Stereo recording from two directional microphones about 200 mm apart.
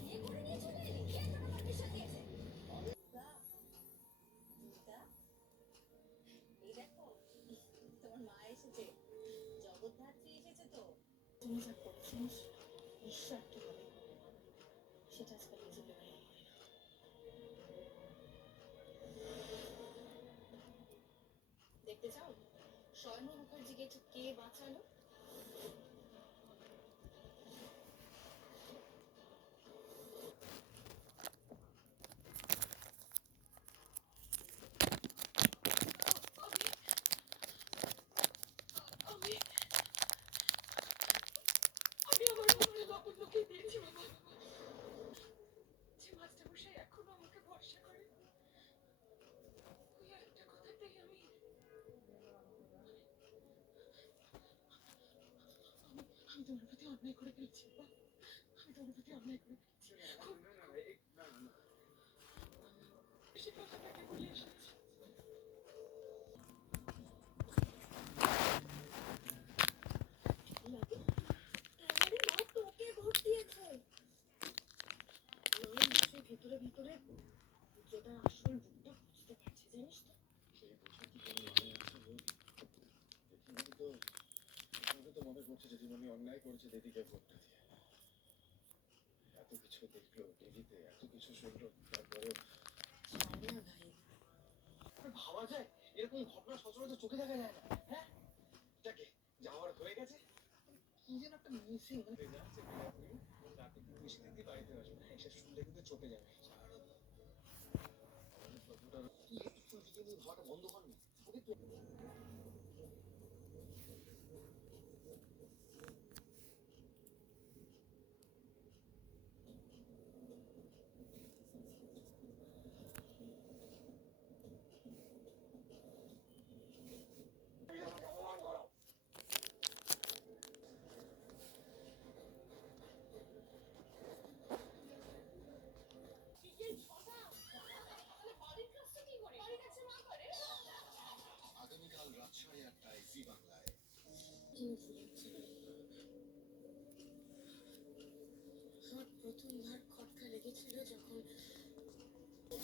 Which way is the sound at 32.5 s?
60° right (ahead or behind).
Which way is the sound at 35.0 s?
60° right (ahead or behind).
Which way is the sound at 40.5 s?
55° right (ahead or behind).